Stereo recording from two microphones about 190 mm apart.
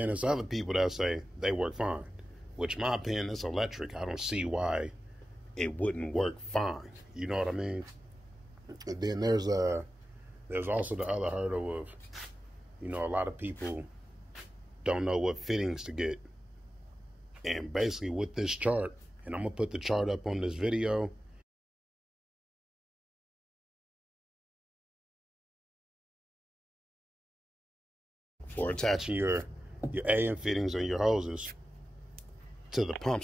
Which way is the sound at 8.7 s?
20° right (ahead or behind).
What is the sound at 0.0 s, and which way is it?
Speech, 5° right (ahead or behind).